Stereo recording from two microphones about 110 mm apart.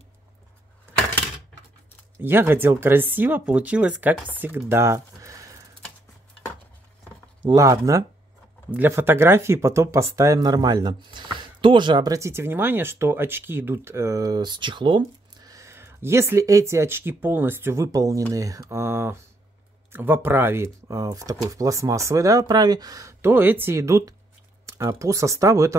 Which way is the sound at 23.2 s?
20° right (ahead or behind).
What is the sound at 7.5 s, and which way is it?
Speech, 30° right (ahead or behind).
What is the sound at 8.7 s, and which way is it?
Speech, 20° right (ahead or behind).